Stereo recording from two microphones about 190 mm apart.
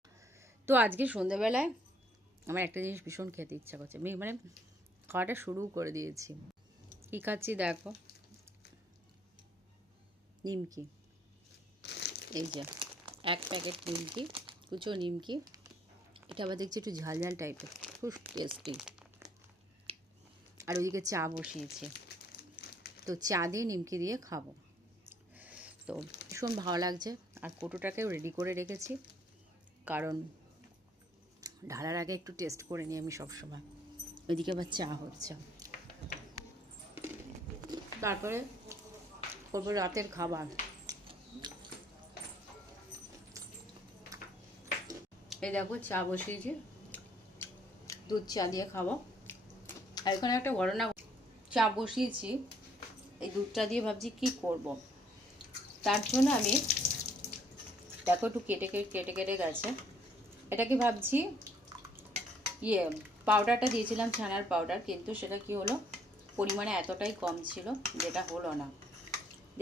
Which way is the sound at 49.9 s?
20° left (ahead or behind).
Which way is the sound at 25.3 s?
5° right (ahead or behind).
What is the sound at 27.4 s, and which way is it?
Speech, 5° right (ahead or behind).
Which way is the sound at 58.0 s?
10° right (ahead or behind).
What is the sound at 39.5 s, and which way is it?
Speech, 20° right (ahead or behind).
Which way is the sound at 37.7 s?
15° right (ahead or behind).